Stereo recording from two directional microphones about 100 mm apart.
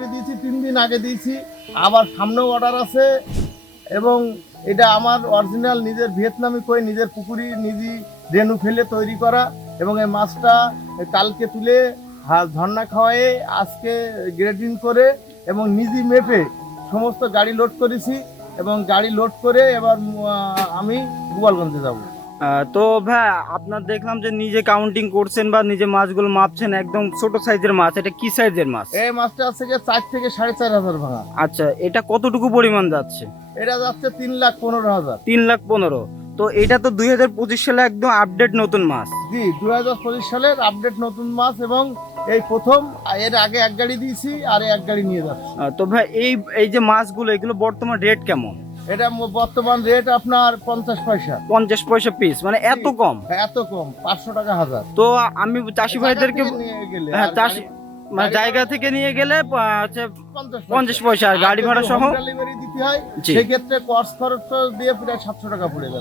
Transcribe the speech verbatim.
দিয়েছি তিন দিন আগে দিয়েছি, আবার সামনেও অর্ডার আছে এবং এটা আমার অরিজিনাল নিজের ভিয়েতনামি কই নিজের পুকুরি নিজে রেনু ফেলে তৈরি করা এবং এই মাছটা কালকে তুলে ঝর্ণা খাওয়ায়ে আজকে গ্রেডিং করে এবং নিজে মেপে সমস্ত গাড়ি লোড করেছি এবং গাড়ি লোড করে এবার আমি গোপালগঞ্জে যাব। তো ভাই আপনার দেখলাম যে নিজে কাউন্টিং করছেন বা নিজে মাছগুলো মাপছেন, একদম ছোট সাইজের মাছ, এটা কি সাইজের মাছ? এই মাছটা আছে চার থেকে সাড়ে চার হাজার ভাঙা। আচ্ছা, এটা কতটুকু পরিমাণ যাচ্ছে? এটা যাচ্ছে তিন লাখ পনেরো হাজার। তিন লাখ পনেরো। তো এটা তো দুই হাজার পঁচিশ সালে একদম আপডেট নতুন মাছ। জি, দুই হাজার পঁচিশ সালের আপডেট নতুন মাছ এবং এই প্রথম, এর আগে এক গাড়ি দিয়েছি আর এক গাড়ি নিয়ে যাচ্ছি। তো ভাই এই এই যে মাছগুলো এগুলো বর্তমান রেট কেমন? এটা বর্তমান রেট আপনার পঞ্চাশ পয়সা। পঞ্চাশ পয়সা পিস, মানে এত কম? এত কম, পাঁচশো টাকা হাজার। তো আমি চাষি ভাইদেরকে চাষি জায়গা থেকে নিয়ে গেলে পঞ্চাশ পয়সা আর গাড়ি ভাড়া সহ ডেলিভারি দিতে হয়, সেই ক্ষেত্রে কস্ট খরচ দিয়ে প্রায় সাতশো টাকা পড়ে যাবে।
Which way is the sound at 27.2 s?
30° left (ahead or behind).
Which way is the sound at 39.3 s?
65° left (ahead or behind).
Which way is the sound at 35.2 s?
10° left (ahead or behind).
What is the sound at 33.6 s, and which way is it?
Speech, 55° left (ahead or behind).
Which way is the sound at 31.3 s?
5° left (ahead or behind).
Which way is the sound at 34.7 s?
40° left (ahead or behind).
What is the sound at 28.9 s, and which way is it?
Speech, 55° left (ahead or behind).